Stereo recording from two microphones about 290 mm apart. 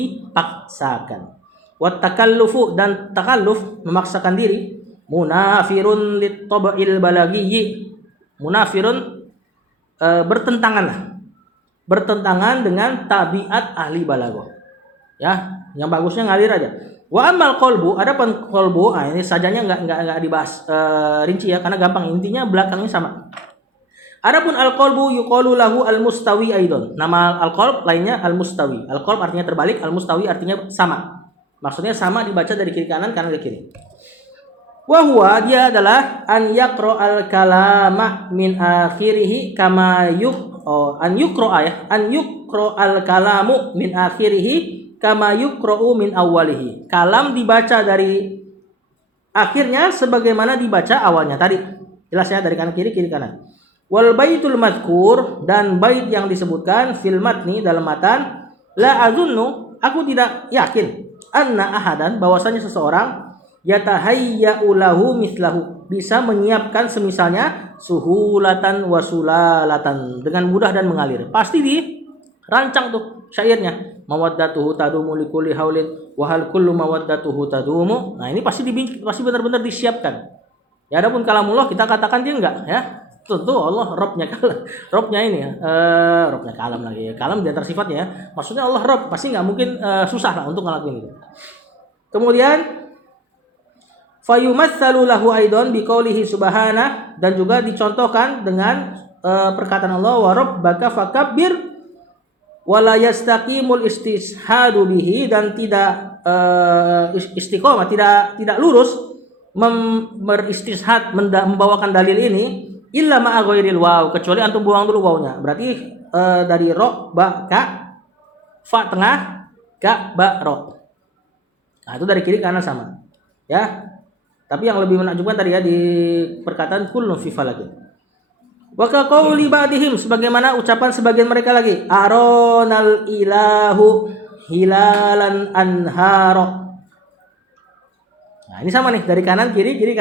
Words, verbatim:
dipaksakan. Wa takallufu, dan takalluf memaksakan diri, munafirun lit-tab'il balaghi, munafirun e, bertentangan lah. Bertentangan dengan tabiat ahli balaghah. Ya, yang bagusnya ngalir aja. Wa amal qalbu, adapun qalbu, ah ini sajanya enggak enggak enggak dibahas e, rinci ya karena gampang, intinya belakangnya sama. Adapun al-qalbu yuqalu lahu al-mustawi aidon. Nama al-qalb lainnya al-mustawi. Al-qalb artinya terbalik, al-mustawi artinya sama. Maksudnya sama dibaca dari kiri kanan, kanan ke kiri. Wa huwa, dia adalah an yaqra al-kalama min akhirih kama yuk oh, an yuqra ya, an yuqra al-kalamu min akhirih kama yuqra'u min awwalihi. Kalam dibaca dari akhirnya sebagaimana dibaca awalnya tadi. Jelas ya, dari kanan kiri, kiri kanan. Wal baitul madhkur, dan bait yang disebutkan fil matni dalam matan, la azunnu, aku tidak yakin, anna ahadan, bahwasanya seseorang yatahayya'u lahu mislahu, bisa menyiapkan semisalnya suhulatan wa sulalatan, dengan mudah dan mengalir. Pasti dirancang tuh syairnya. Mawaddatuhu tadumu likulli haulin wa hal kullu mawaddatuhu tadumu. Nah, ini pasti dibikin, pasti benar-benar disiapkan. Ya, adapun kalamullah kita katakan dia enggak ya. Tentu Allah Robnya kalam, Robnya ini ya, uh, Robnya kalam lagi ya, kalam di antara sifatnya ya. Maksudnya Allah Rob, pasti nggak mungkin uh, susah lah untuk ngelakuin itu. Kemudian fayumatsalu lahu aidon biqaulihi subhana, dan juga dicontohkan dengan uh, perkataan Allah wa rabbaka fakabbir wala yastaqimul istishhadu bihi, dan tidak uh, istiqomah, tidak tidak lurus mem- beristishhad membawakan dalil ini illa ma'a ghairil waw, kecuali antum buang dulu wawnya. Berarti e, dari ro, ba, ka, fa tengah, ka, ba, ro. Nah, itu dari kiri kanan sama. Ya. Tapi yang lebih menakjubkan tadi ya di perkataan kullun fi falakin. Wa ka qauli ba'dihim, sebagaimana ucapan sebagian mereka lagi, aronal ilahu hilalan anharo. Nah, ini sama nih, dari kanan kiri, kiri kanan.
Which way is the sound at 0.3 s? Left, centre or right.
Centre.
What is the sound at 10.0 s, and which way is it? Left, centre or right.
A man's voice, centre.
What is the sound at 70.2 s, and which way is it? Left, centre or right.
Speech, centre.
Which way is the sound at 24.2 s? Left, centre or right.
Centre.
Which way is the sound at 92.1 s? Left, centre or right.
Centre.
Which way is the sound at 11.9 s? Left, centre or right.
Centre.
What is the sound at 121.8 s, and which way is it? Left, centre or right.
A man's voice, centre.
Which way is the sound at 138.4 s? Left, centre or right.
Centre.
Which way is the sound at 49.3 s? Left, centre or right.
Centre.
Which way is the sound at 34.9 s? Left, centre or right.
Centre.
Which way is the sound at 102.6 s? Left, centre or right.
Centre.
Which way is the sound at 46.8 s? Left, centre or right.
Centre.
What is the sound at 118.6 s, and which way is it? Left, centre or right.
A man's voice, centre.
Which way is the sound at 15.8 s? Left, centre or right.
Centre.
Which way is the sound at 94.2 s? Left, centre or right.
Centre.